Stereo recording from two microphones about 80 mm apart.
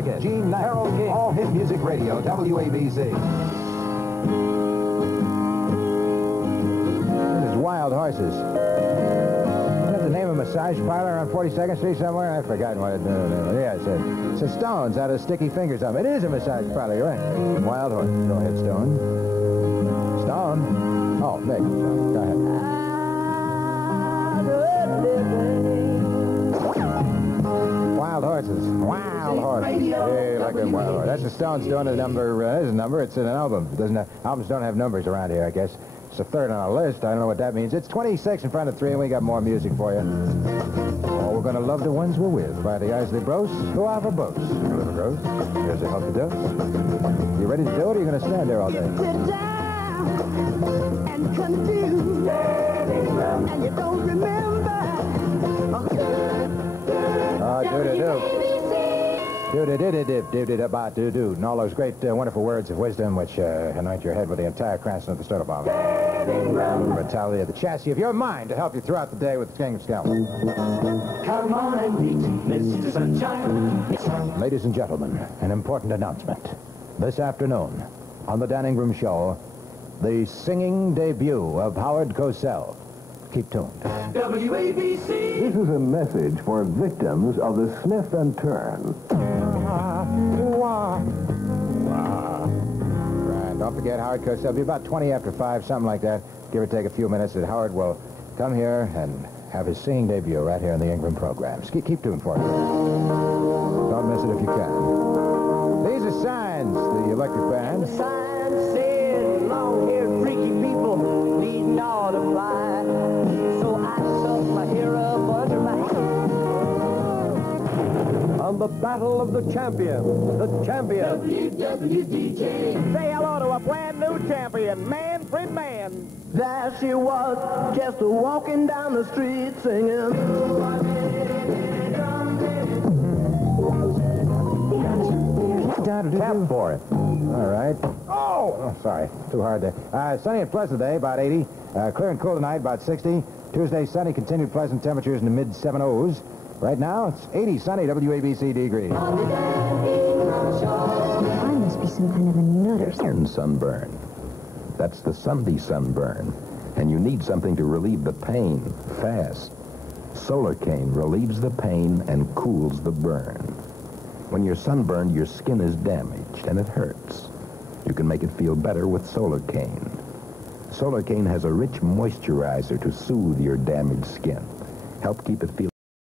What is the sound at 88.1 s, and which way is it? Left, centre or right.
Speech, right.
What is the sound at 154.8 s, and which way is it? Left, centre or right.
Speech, right.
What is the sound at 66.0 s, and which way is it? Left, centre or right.
Speech, right.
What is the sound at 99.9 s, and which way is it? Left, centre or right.
Speech, right.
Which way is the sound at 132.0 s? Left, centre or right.
Right.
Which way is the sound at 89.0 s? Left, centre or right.
Right.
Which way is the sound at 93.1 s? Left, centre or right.
Right.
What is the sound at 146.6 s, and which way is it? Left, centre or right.
Speech, right.